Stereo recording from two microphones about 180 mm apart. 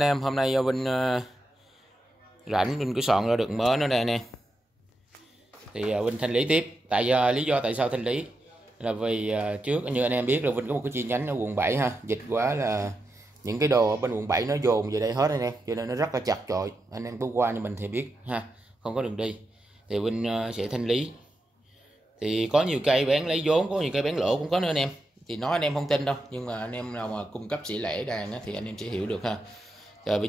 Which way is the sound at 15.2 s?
20° right (ahead or behind).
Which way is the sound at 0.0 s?
Centre (ahead or behind).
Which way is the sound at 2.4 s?
Centre (ahead or behind).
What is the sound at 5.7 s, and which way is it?
Speech, 5° right (ahead or behind).